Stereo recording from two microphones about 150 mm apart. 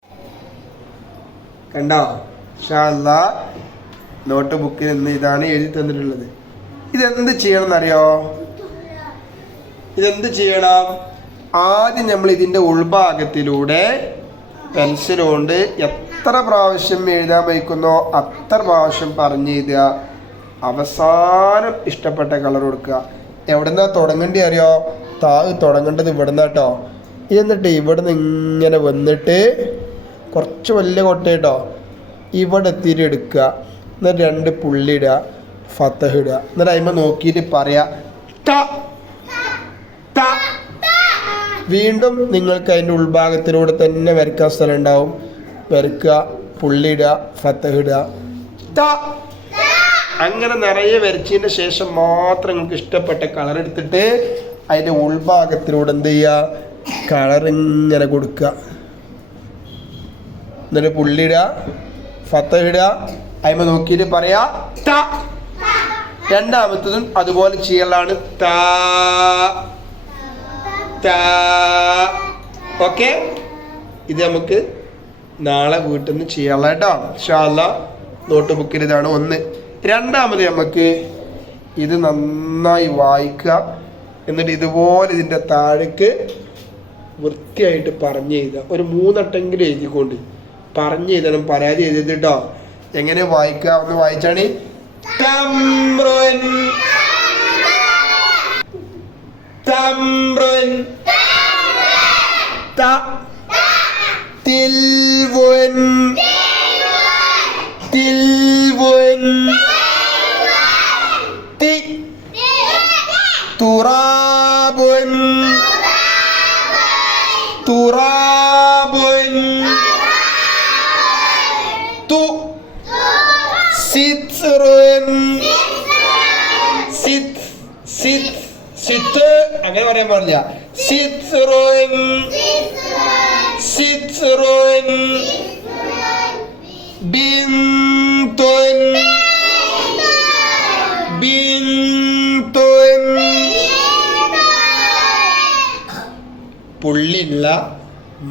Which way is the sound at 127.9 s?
40° left (ahead or behind).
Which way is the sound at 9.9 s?
15° left (ahead or behind).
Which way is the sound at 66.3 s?
10° left (ahead or behind).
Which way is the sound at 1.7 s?
20° left (ahead or behind).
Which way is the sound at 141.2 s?
35° left (ahead or behind).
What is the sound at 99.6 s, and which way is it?
Speech, 15° left (ahead or behind).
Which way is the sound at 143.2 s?
40° left (ahead or behind).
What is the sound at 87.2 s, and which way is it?
Speech, 10° left (ahead or behind).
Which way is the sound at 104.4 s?
25° left (ahead or behind).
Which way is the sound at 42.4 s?
30° left (ahead or behind).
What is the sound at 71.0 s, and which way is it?
A man's voice, centre (ahead or behind).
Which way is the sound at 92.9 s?
20° left (ahead or behind).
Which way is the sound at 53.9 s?
10° right (ahead or behind).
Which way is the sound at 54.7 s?
15° left (ahead or behind).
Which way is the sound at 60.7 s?
25° left (ahead or behind).